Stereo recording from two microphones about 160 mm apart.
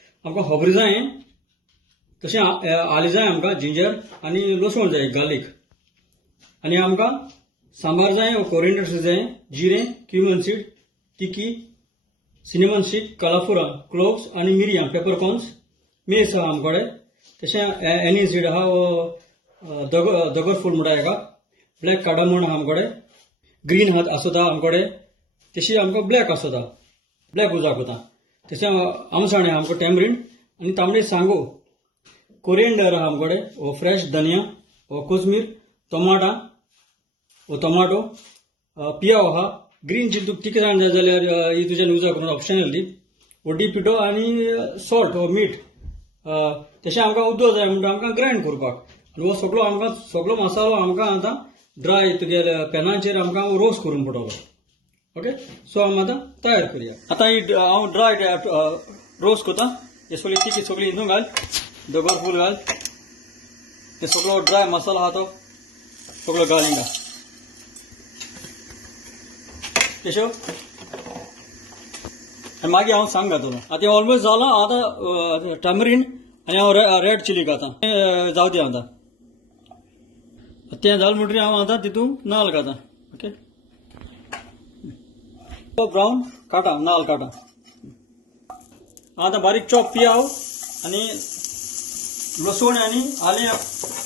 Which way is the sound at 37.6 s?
40° right (ahead or behind).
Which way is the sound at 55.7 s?
65° right (ahead or behind).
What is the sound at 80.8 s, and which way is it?
Speech, 55° left (ahead or behind).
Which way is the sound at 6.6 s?
60° right (ahead or behind).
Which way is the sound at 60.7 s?
55° left (ahead or behind).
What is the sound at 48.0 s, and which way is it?
A man's voice, 65° right (ahead or behind).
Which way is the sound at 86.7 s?
50° left (ahead or behind).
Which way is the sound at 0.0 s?
65° right (ahead or behind).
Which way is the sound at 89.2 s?
60° left (ahead or behind).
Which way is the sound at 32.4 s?
50° right (ahead or behind).